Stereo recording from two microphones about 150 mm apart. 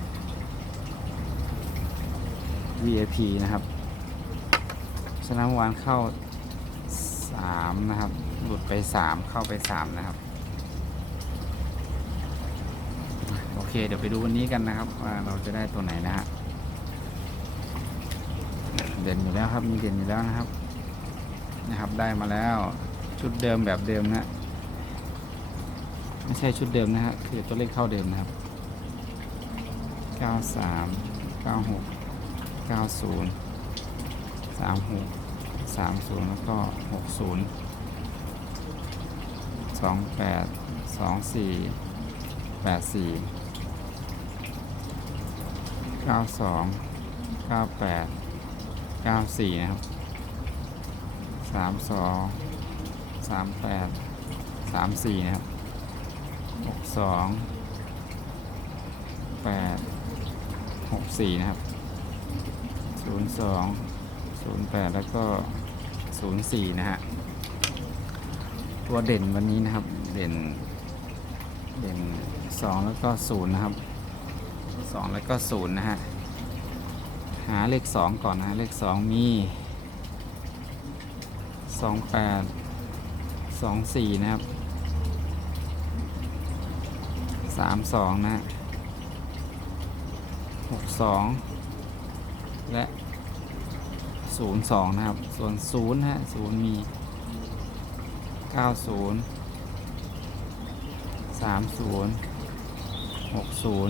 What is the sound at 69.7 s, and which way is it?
Speech, 25° left (ahead or behind).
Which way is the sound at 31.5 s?
60° left (ahead or behind).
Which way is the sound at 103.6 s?
40° left (ahead or behind).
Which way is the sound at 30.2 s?
45° left (ahead or behind).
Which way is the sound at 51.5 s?
40° left (ahead or behind).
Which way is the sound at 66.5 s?
20° left (ahead or behind).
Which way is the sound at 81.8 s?
40° left (ahead or behind).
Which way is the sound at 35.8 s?
45° left (ahead or behind).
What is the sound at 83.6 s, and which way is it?
Speech, 40° left (ahead or behind).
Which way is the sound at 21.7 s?
5° left (ahead or behind).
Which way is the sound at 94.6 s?
40° left (ahead or behind).